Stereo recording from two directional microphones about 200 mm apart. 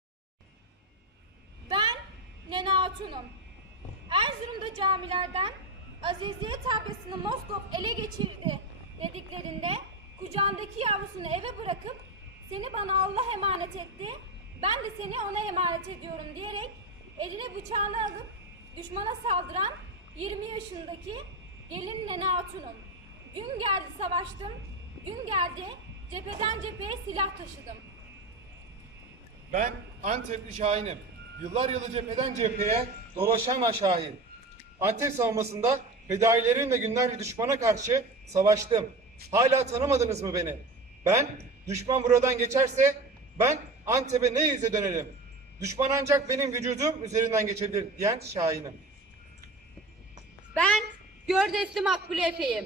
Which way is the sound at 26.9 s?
30° right (ahead or behind).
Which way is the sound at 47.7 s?
15° right (ahead or behind).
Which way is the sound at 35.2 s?
15° right (ahead or behind).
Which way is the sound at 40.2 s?
15° right (ahead or behind).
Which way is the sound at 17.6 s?
35° right (ahead or behind).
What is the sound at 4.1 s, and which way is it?
A woman's voice, 25° right (ahead or behind).